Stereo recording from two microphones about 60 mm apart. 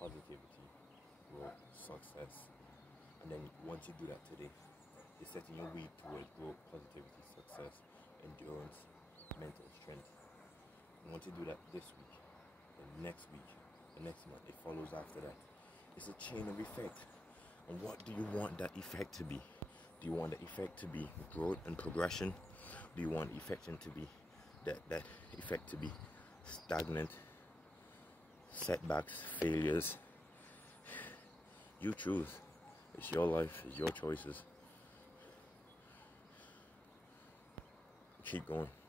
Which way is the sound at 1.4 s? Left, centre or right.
Left.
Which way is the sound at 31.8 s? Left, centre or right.
Left.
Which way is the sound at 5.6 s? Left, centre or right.
Left.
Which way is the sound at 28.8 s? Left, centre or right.
Left.